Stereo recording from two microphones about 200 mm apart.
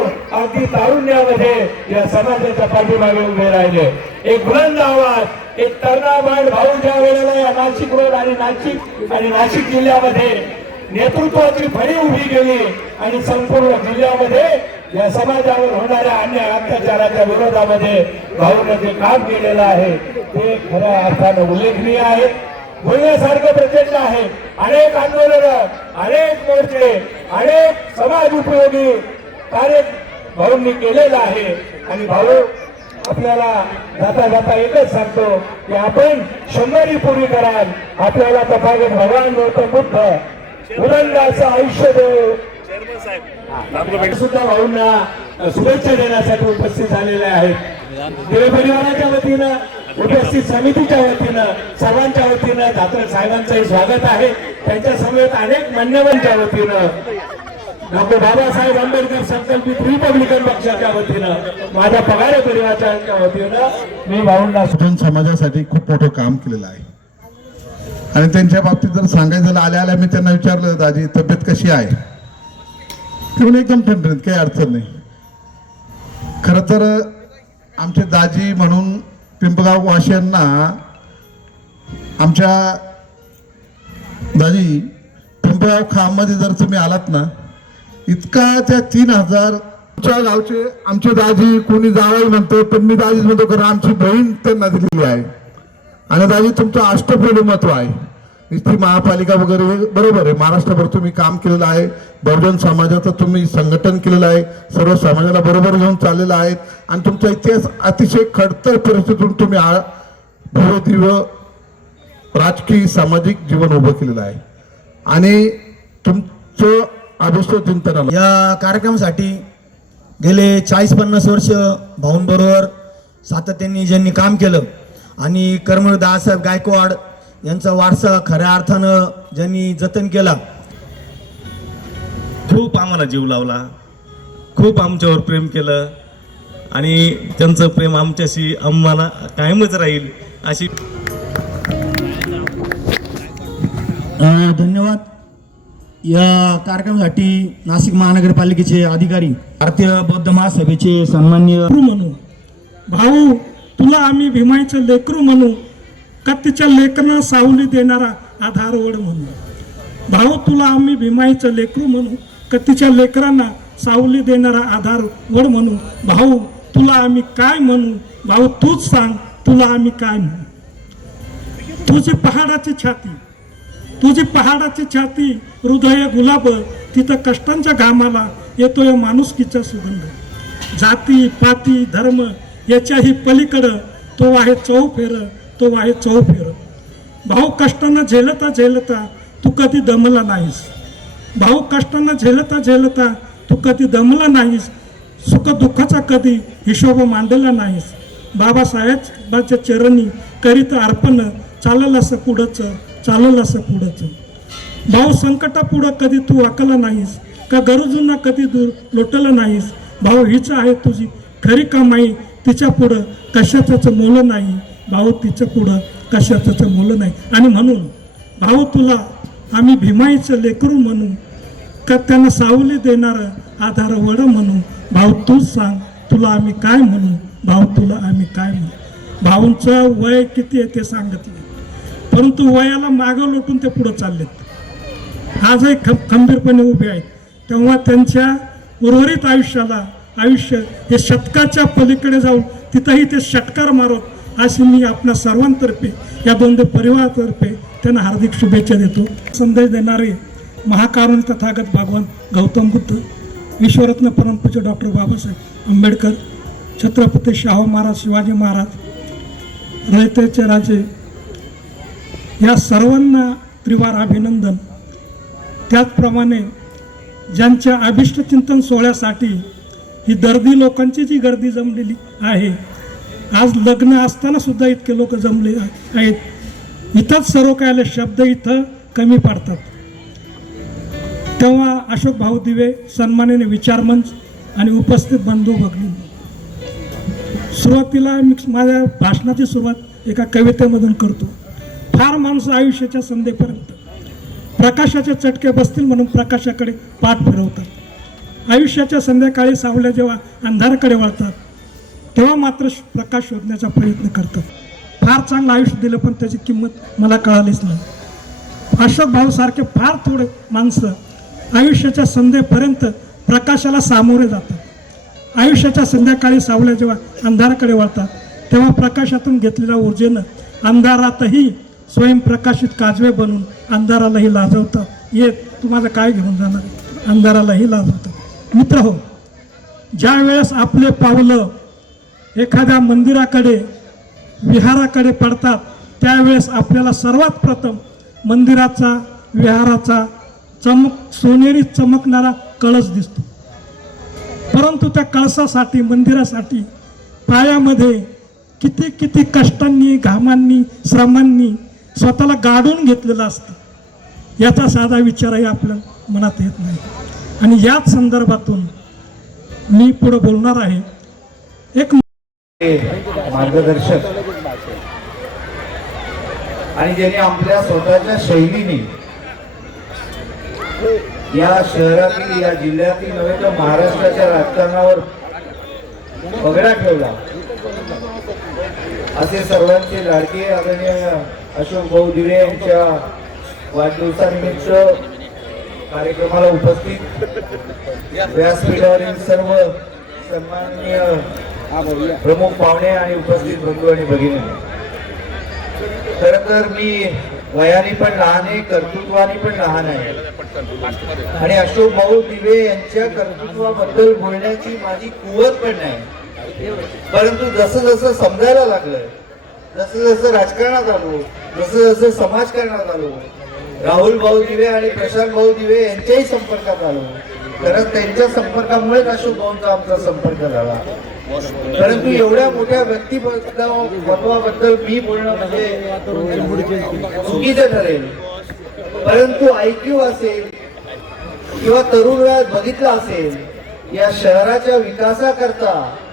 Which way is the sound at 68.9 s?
45° right (ahead or behind).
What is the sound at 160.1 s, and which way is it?
A man's voice, 55° right (ahead or behind).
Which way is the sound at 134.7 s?
60° right (ahead or behind).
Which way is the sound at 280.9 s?
60° right (ahead or behind).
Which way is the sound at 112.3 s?
50° right (ahead or behind).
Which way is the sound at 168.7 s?
60° right (ahead or behind).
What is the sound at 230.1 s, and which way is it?
A man's voice, 60° right (ahead or behind).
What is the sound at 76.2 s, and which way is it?
A man's voice, 45° right (ahead or behind).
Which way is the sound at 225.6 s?
65° right (ahead or behind).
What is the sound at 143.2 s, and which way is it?
Music, 55° right (ahead or behind).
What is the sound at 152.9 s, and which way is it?
A man's voice, 60° right (ahead or behind).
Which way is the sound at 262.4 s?
60° right (ahead or behind).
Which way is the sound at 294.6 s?
60° right (ahead or behind).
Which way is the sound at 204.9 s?
60° right (ahead or behind).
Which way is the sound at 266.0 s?
60° right (ahead or behind).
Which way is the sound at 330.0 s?
65° right (ahead or behind).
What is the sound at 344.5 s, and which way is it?
A man's voice, 60° right (ahead or behind).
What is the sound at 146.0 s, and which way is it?
Speech, 45° right (ahead or behind).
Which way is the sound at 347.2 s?
70° right (ahead or behind).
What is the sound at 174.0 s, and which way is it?
A man's voice, 60° right (ahead or behind).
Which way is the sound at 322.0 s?
60° right (ahead or behind).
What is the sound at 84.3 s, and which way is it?
A man's voice, 45° right (ahead or behind).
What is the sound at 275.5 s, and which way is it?
A man's voice, 60° right (ahead or behind).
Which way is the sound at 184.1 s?
60° right (ahead or behind).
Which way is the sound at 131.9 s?
60° right (ahead or behind).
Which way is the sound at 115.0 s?
50° right (ahead or behind).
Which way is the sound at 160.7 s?
60° right (ahead or behind).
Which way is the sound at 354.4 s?
70° right (ahead or behind).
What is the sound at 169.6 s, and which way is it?
A man's voice, 60° right (ahead or behind).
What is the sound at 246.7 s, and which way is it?
A man's voice, 60° right (ahead or behind).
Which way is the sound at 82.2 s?
45° right (ahead or behind).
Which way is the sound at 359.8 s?
70° right (ahead or behind).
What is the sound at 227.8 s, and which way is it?
A man's voice, 60° right (ahead or behind).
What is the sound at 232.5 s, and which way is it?
A man's voice, 60° right (ahead or behind).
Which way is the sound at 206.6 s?
60° right (ahead or behind).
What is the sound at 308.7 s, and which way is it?
A man's voice, 55° right (ahead or behind).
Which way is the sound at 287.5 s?
60° right (ahead or behind).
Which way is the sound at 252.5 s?
60° right (ahead or behind).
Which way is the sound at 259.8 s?
60° right (ahead or behind).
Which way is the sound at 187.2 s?
60° right (ahead or behind).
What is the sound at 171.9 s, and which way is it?
A man's voice, 60° right (ahead or behind).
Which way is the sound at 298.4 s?
60° right (ahead or behind).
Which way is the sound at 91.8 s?
50° right (ahead or behind).